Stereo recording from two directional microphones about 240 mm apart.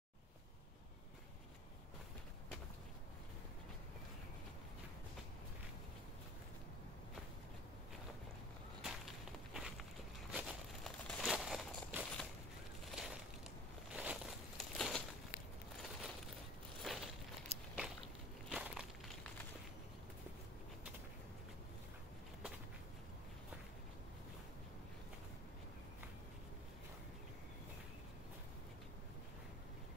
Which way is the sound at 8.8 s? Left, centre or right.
Centre.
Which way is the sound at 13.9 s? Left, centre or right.
Centre.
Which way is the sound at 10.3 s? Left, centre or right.
Centre.